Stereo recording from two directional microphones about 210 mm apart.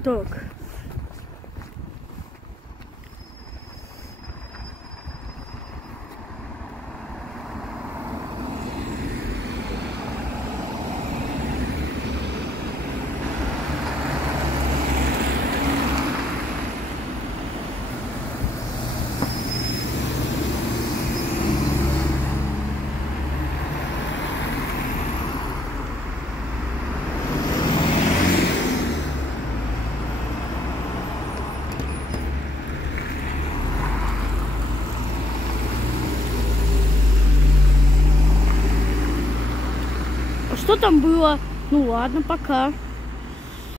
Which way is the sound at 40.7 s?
5° left (ahead or behind).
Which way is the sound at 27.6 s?
20° left (ahead or behind).